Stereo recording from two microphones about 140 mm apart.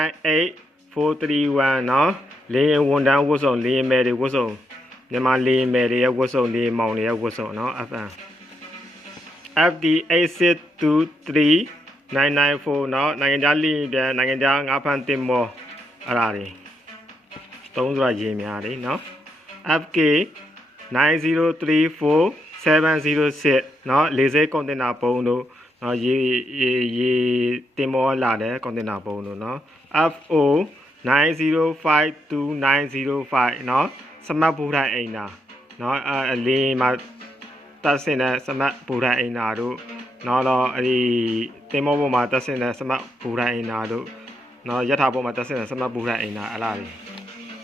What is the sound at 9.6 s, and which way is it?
Speech, centre (ahead or behind).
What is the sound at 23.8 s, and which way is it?
Speech, centre (ahead or behind).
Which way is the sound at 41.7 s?
Centre (ahead or behind).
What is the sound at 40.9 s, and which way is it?
Speech, 70° right (ahead or behind).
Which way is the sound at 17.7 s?
Centre (ahead or behind).